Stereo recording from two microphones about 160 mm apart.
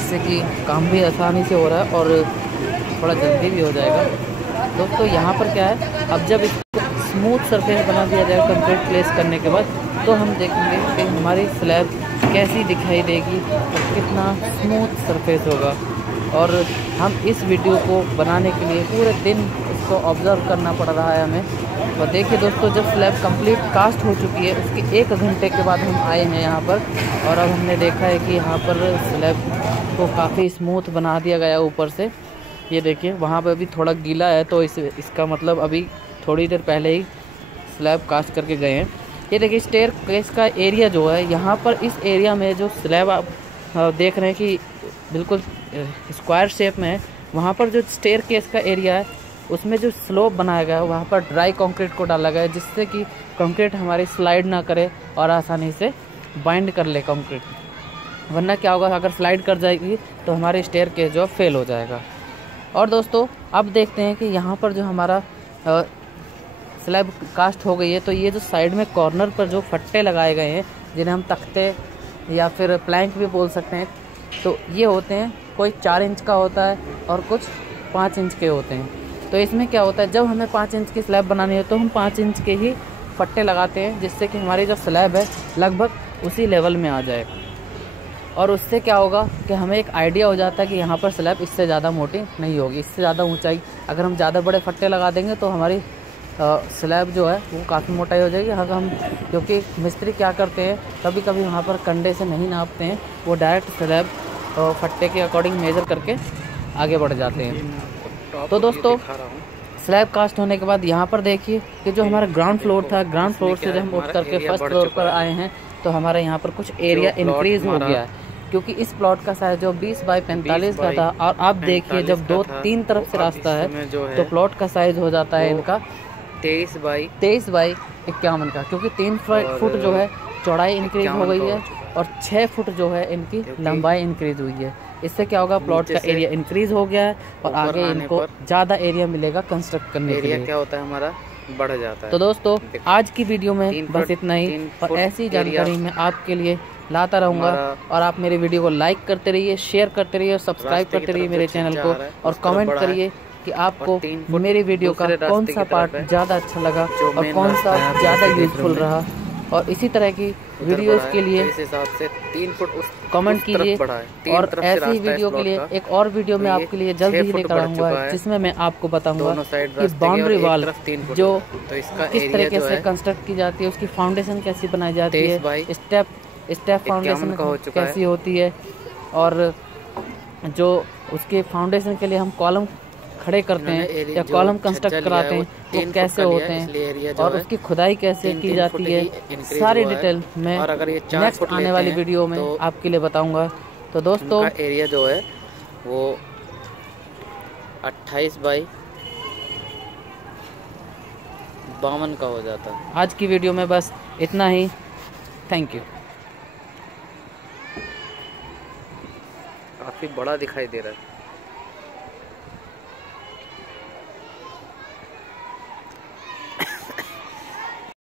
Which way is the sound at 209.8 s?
15° right (ahead or behind).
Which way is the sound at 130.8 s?
10° right (ahead or behind).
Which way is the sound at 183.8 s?
20° right (ahead or behind).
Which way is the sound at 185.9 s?
10° right (ahead or behind).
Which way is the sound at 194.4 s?
20° right (ahead or behind).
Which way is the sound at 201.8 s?
35° right (ahead or behind).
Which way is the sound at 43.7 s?
5° right (ahead or behind).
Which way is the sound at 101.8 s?
20° right (ahead or behind).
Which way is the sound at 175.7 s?
10° right (ahead or behind).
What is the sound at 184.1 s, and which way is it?
Speech, 5° right (ahead or behind).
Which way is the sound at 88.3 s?
10° right (ahead or behind).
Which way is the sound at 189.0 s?
25° right (ahead or behind).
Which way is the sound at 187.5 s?
10° right (ahead or behind).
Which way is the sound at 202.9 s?
10° right (ahead or behind).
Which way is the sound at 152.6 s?
10° right (ahead or behind).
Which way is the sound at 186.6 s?
20° right (ahead or behind).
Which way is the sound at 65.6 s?
5° right (ahead or behind).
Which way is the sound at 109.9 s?
5° right (ahead or behind).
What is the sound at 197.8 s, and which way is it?
Speech, 30° right (ahead or behind).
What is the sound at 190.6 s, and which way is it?
Speech, 25° right (ahead or behind).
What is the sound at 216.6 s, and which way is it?
Cough, 15° right (ahead or behind).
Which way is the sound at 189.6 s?
15° right (ahead or behind).